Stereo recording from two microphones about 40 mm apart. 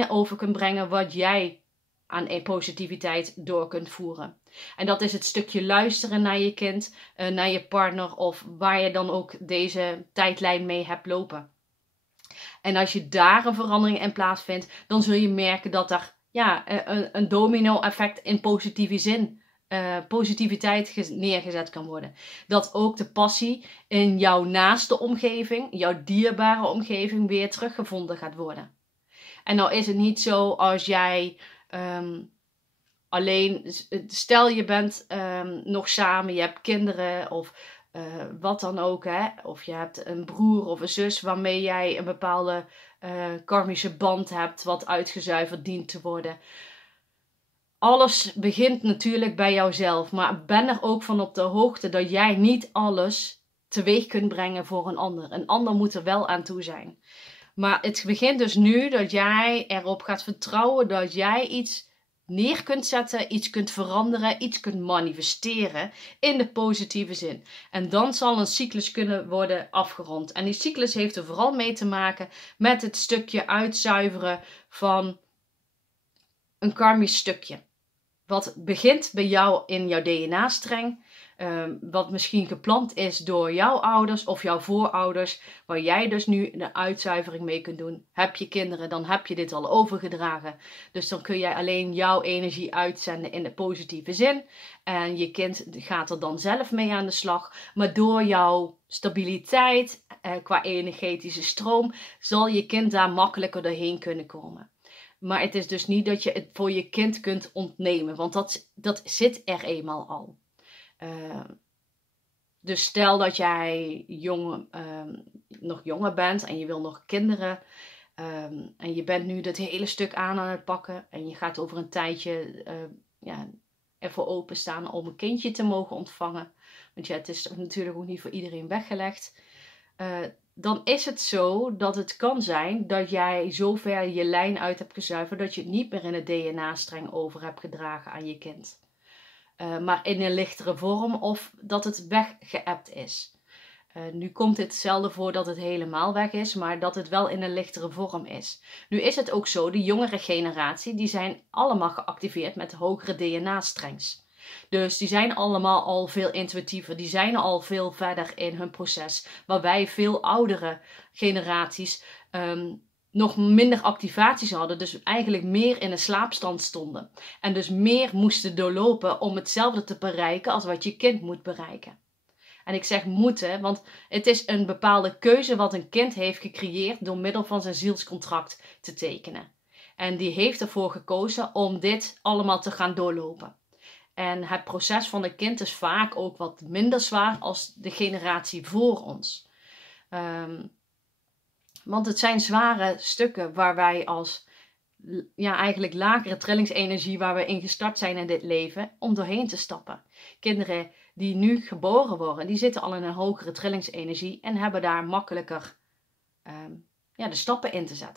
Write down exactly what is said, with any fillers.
over kunt brengen wat jij aan positiviteit door kunt voeren. En dat is het stukje luisteren naar je kind, uh, naar je partner of waar je dan ook deze tijdlijn mee hebt lopen. En als je daar een verandering in plaatsvindt, dan zul je merken dat er ja, een, een domino effect in positieve zin, uh, positiviteit neergezet kan worden. Dat ook de passie in jouw naaste omgeving, jouw dierbare omgeving weer teruggevonden gaat worden. En nou is het niet zo als jij um, alleen, stel je bent um, nog samen, je hebt kinderen of uh, wat dan ook. Hè? Of je hebt een broer of een zus waarmee jij een bepaalde uh, karmische band hebt wat uitgezuiverd dient te worden. Alles begint natuurlijk bij jouzelf, maar ben er ook van op de hoogte dat jij niet alles teweeg kunt brengen voor een ander. Een ander moet er wel aan toe zijn. Maar het begint dus nu dat jij erop gaat vertrouwen dat jij iets neer kunt zetten, iets kunt veranderen, iets kunt manifesteren in de positieve zin. En dan zal een cyclus kunnen worden afgerond. En die cyclus heeft er vooral mee te maken met het stukje uitzuiveren van een karmisch stukje. Wat begint bij jou in jouw D N A-streng. Uh, wat misschien geplant is door jouw ouders of jouw voorouders, waar jij dus nu de uitzuivering mee kunt doen. Heb je kinderen, dan heb je dit al overgedragen. Dus dan kun jij alleen jouw energie uitzenden in de positieve zin. En je kind gaat er dan zelf mee aan de slag. Maar door jouw stabiliteit, uh, qua energetische stroom, zal je kind daar makkelijker doorheen kunnen komen. Maar het is dus niet dat je het voor je kind kunt ontnemen, want dat, dat zit er eenmaal al. Uh, dus stel dat jij jong, uh, nog jonger bent en je wil nog kinderen. Um, en je bent nu dat hele stuk aan aan het pakken. En je gaat over een tijdje uh, ja, ervoor openstaan om een kindje te mogen ontvangen. Want ja, het is natuurlijk ook niet voor iedereen weggelegd. Uh, dan is het zo dat het kan zijn dat jij zover je lijn uit hebt gezuiverd dat je het niet meer in het D N A-streng over hebt gedragen aan je kind. Uh, maar in een lichtere vorm of dat het weggeëpt is. Uh, nu komt het zelden voor dat het helemaal weg is, maar dat het wel in een lichtere vorm is. Nu is het ook zo, de jongere generatie, die zijn allemaal geactiveerd met hogere D N A-strengs. Dus die zijn allemaal al veel intuïtiever, die zijn al veel verder in hun proces. Waar wij veel oudere generaties um, nog minder activaties hadden, dus eigenlijk meer in een slaapstand stonden. En dus meer moesten doorlopen om hetzelfde te bereiken als wat je kind moet bereiken. En ik zeg moeten, want het is een bepaalde keuze wat een kind heeft gecreëerd door middel van zijn zielscontract te tekenen. En die heeft ervoor gekozen om dit allemaal te gaan doorlopen. En het proces van een kind is vaak ook wat minder zwaar als de generatie voor ons. Um, want het zijn zware stukken waar wij als ja, eigenlijk lagere trillingsenergie waar we in gestart zijn in dit leven, om doorheen te stappen. Kinderen die nu geboren worden, die zitten al in een hogere trillingsenergie en hebben daar makkelijker um, ja, de stappen in te zetten.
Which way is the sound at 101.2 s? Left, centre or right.
Right.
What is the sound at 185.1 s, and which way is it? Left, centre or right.
Speech, right.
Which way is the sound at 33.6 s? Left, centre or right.
Right.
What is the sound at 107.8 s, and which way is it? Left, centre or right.
Speech, centre.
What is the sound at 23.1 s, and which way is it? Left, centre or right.
Speech, right.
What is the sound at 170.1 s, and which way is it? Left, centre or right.
Speech, right.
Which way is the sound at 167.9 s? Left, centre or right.
Right.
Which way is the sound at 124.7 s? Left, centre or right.
Right.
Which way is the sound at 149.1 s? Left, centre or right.
Right.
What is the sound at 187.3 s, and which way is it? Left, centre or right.
Speech, right.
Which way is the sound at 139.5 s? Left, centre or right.
Right.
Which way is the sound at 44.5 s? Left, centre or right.
Right.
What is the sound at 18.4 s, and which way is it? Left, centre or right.
Speech, right.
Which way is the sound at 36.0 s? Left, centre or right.
Right.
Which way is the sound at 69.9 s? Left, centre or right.
Centre.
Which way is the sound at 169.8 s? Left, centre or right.
Right.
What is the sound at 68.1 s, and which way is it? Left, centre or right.
Speech, centre.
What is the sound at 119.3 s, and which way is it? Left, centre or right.
Speech, centre.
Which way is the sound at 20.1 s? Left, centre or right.
Right.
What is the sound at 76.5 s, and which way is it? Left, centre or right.
Speech, right.